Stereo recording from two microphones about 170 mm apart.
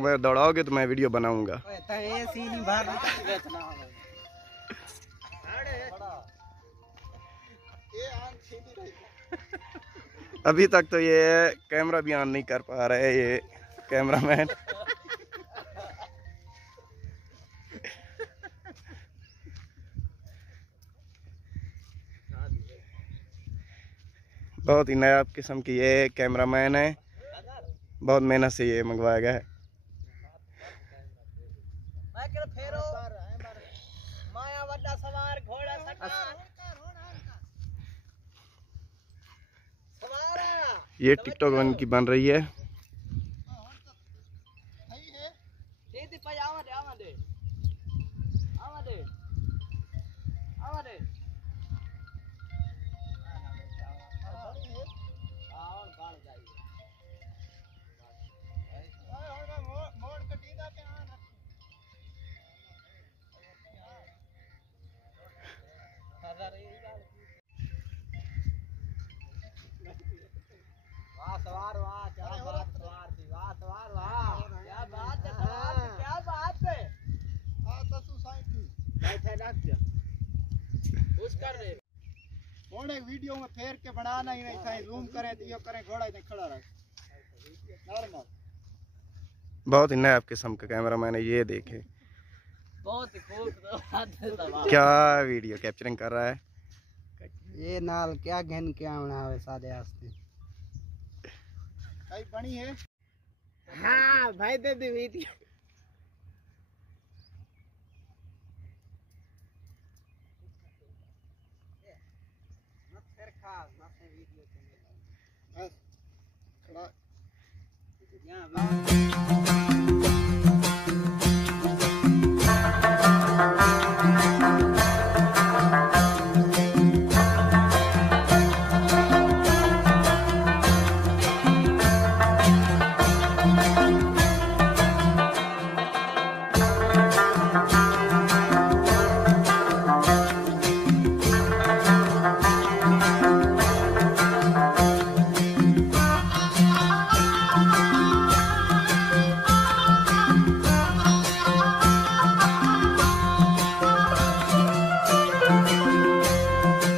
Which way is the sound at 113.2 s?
10° right (ahead or behind).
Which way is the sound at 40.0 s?
65° right (ahead or behind).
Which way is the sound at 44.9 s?
30° left (ahead or behind).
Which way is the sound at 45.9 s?
45° right (ahead or behind).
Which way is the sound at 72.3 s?
20° right (ahead or behind).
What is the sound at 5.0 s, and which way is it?
Music, 60° left (ahead or behind).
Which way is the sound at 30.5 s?
Centre (ahead or behind).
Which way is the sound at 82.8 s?
30° right (ahead or behind).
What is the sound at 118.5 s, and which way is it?
Music, centre (ahead or behind).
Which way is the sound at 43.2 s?
35° left (ahead or behind).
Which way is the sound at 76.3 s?
Centre (ahead or behind).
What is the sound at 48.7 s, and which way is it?
Speech, 25° right (ahead or behind).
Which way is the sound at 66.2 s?
45° right (ahead or behind).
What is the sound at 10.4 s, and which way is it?
Speech, 5° left (ahead or behind).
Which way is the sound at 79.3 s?
65° right (ahead or behind).